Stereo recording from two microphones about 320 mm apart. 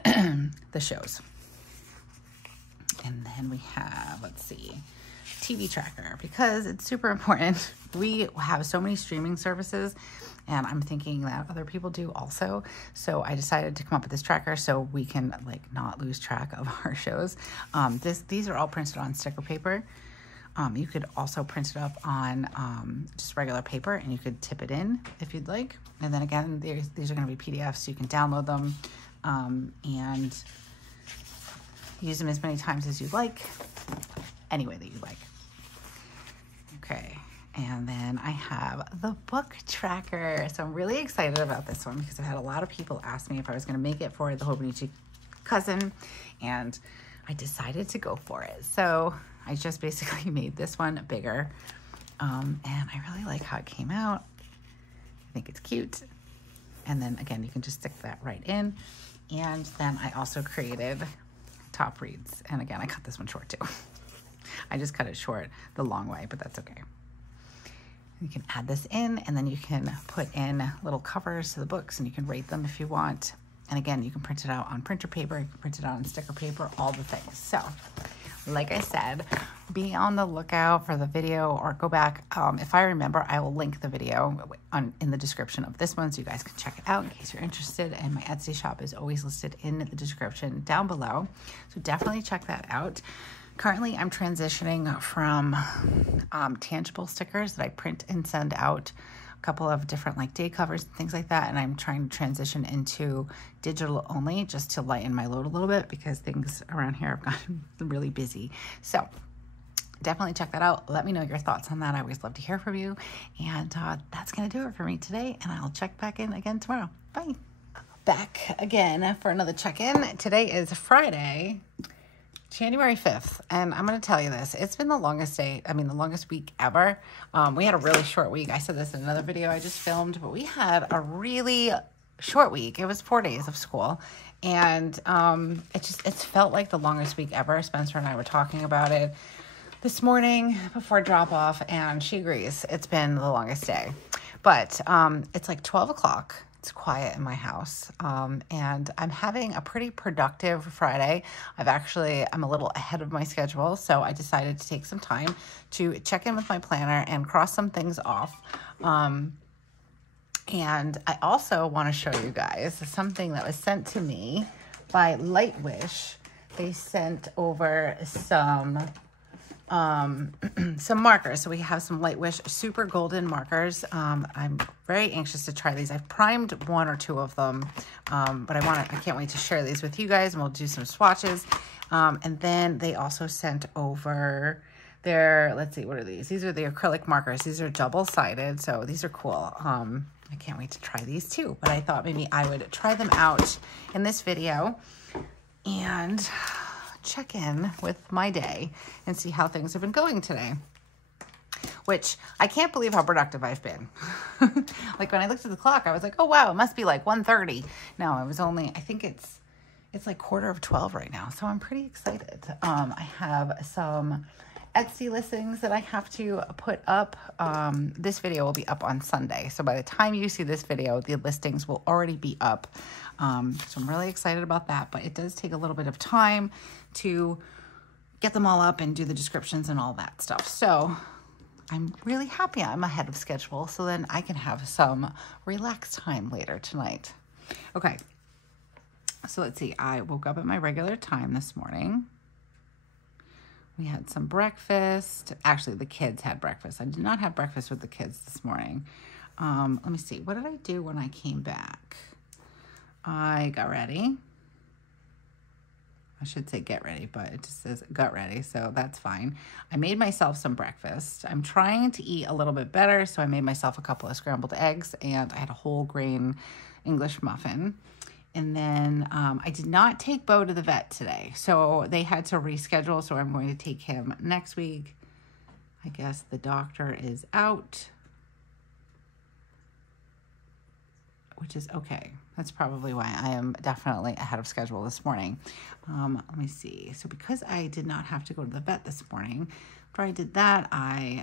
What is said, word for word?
the shows. And then we have, let's see, T V Tracker, because it's super important. We have so many streaming services, and I'm thinking that other people do also. So I decided to come up with this tracker so we can like not lose track of our shows. Um, this, these are all printed on sticker paper. Um, you could also print it up on um, just regular paper, and you could tip it in if you'd like. And then again, these are going to be P D Fs, so you can download them um, and use them as many times as you'd like, any way that you like. Okay, and then I have the book tracker. So I'm really excited about this one because I've had a lot of people ask me if I was going to make it for the Hobonichi cousin, and I decided to go for it. So I just basically made this one bigger, um, and I really like how it came out. I think it's cute. And then again, you can just stick that right in. And then I also created top reads. And again, I cut this one short too. I just cut it short the long way, but that's okay. You can add this in, and then you can put in little covers to the books, and you can rate them if you want. And again, you can print it out on printer paper, you can print it out on sticker paper, all the things. So like I said, be on the lookout for the video, or go back. Um, if I remember, I will link the video on, in the description of this one so you guys can check it out in case you're interested. And my Etsy shop is always listed in the description down below. So definitely check that out. Currently, I'm transitioning from um, tangible stickers that I print and send out, a couple of different like day covers and things like that, and I'm trying to transition into digital only just to lighten my load a little bit because things around here have gotten really busy. So definitely check that out. Let me know your thoughts on that. I always love to hear from you. And uh, that's going to do it for me today, and I'll check back in again tomorrow. Bye. Back again for another check-in. Today is Friday, January fifth, and I'm going to tell you this. It's been the longest day, I mean, the longest week ever. Um, we had a really short week. I said this in another video I just filmed, but we had a really short week. It was four days of school, and um, it just, it's felt like the longest week ever. Spencer and I were talking about it this morning before drop off, and she agrees. It's been the longest day, but um, it's like twelve o'clock. It's quiet in my house, um, and I'm having a pretty productive Friday. I've actually, I'm a little ahead of my schedule, so I decided to take some time to check in with my planner and cross some things off. Um, and I also want to show you guys something that was sent to me by Lightwish. They sent over some Um, some markers. So we have some Lightwish Super Golden markers. Um, I'm very anxious to try these. I've primed one or two of them, um, but I want to, I can't wait to share these with you guys, and we'll do some swatches. Um, and then they also sent over their, let's see, what are these? These are the acrylic markers. These are double-sided, so these are cool. Um, I can't wait to try these too, but I thought maybe I would try them out in this video and check in with my day and see how things have been going today, which I can't believe how productive I've been. Like when I looked at the clock, I was like, oh wow, it must be like one thirty. No, it was only, I think it's, it's like quarter of twelve right now. So I'm pretty excited. Um, I have some Etsy listings that I have to put up. Um, this video will be up on Sunday. So by the time you see this video, the listings will already be up. Um, so I'm really excited about that, but it does take a little bit of time to get them all up and do the descriptions and all that stuff. So I'm really happy I'm ahead of schedule, so then I can have some relaxed time later tonight. Okay, so let's see. I woke up at my regular time this morning. We had some breakfast. Actually, the kids had breakfast. I did not have breakfast with the kids this morning. Um, let me see. What did I do when I came back? I got ready. I should say get ready, but it just says got ready, so that's fine. I made myself some breakfast. I'm trying to eat a little bit better, so I made myself a couple of scrambled eggs, and I had a whole grain English muffin. And then um, I did not take Bo to the vet today, so they had to reschedule, so I'm going to take him next week. I guess the doctor is out, which is okay. That's probably why I am definitely ahead of schedule this morning. Um, let me see. So because I did not have to go to the vet this morning, after I did that, I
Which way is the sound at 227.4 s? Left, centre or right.
Left.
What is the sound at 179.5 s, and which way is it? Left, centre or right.
Speech, centre.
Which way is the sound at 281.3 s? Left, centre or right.
Left.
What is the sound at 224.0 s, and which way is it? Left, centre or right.
Speech, centre.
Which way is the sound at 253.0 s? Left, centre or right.
Left.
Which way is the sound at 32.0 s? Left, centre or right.
Centre.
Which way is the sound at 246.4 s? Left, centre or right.
Centre.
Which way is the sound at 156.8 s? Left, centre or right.
Centre.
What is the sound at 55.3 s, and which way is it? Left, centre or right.
Speech, centre.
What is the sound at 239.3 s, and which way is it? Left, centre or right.
A woman's voice, left.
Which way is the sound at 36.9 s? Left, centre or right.
Centre.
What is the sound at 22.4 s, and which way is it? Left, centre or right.
Speech, centre.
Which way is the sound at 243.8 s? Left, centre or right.
Centre.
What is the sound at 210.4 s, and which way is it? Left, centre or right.
A woman's voice, centre.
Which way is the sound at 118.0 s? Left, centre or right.
Centre.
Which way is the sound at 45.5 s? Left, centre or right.
Centre.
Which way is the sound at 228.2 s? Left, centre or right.
Centre.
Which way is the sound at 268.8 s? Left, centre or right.
Left.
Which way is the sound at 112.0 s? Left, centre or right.
Centre.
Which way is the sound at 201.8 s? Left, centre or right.
Centre.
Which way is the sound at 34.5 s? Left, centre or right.
Centre.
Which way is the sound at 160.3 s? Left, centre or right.
Centre.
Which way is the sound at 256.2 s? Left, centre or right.
Left.